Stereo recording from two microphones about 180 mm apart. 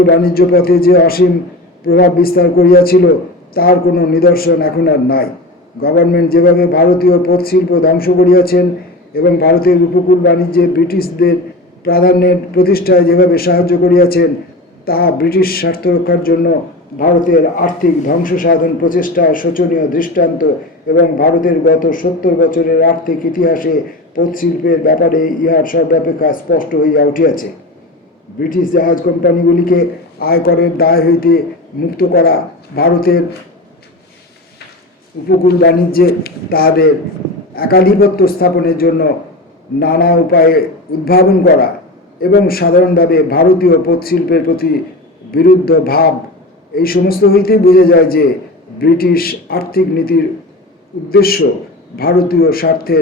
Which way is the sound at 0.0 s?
60° left (ahead or behind).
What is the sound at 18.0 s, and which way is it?
A man's voice, 50° left (ahead or behind).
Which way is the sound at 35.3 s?
60° left (ahead or behind).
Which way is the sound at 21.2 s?
55° left (ahead or behind).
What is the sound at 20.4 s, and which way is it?
A man's voice, 90° left.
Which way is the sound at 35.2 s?
55° left (ahead or behind).